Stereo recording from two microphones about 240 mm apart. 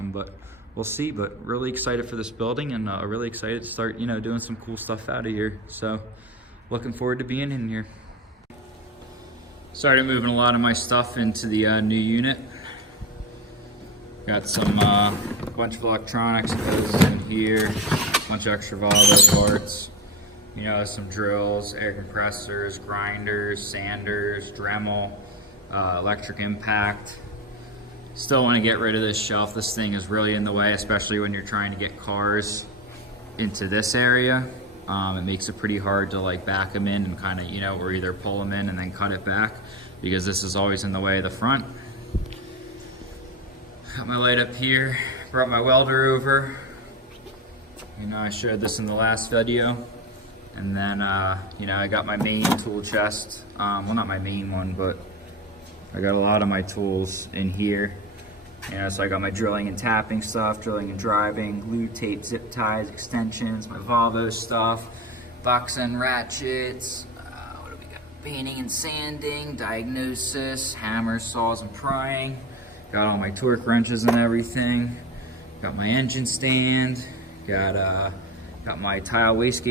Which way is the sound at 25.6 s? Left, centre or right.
Centre.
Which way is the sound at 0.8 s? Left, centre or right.
Centre.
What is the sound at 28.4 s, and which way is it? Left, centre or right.
Speech, centre.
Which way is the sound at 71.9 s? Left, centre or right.
Centre.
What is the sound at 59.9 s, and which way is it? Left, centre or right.
Speech, centre.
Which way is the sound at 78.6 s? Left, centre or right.
Centre.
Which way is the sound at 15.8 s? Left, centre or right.
Centre.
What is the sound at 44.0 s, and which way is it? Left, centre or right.
Speech, centre.